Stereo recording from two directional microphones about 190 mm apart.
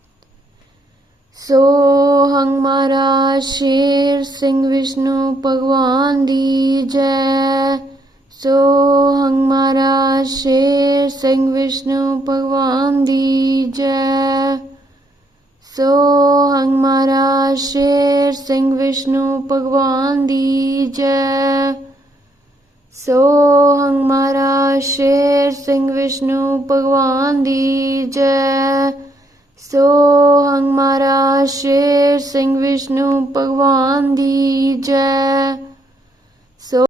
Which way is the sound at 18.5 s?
20° right (ahead or behind).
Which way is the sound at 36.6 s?
20° right (ahead or behind).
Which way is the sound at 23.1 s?
15° right (ahead or behind).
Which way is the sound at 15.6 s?
20° right (ahead or behind).